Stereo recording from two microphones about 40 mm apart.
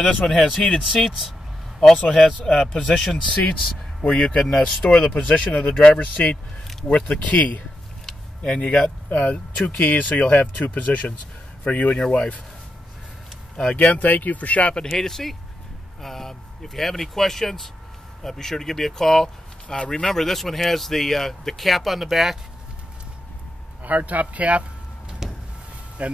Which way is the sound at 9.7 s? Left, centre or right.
Left.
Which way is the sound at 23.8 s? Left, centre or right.
Right.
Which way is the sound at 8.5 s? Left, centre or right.
Left.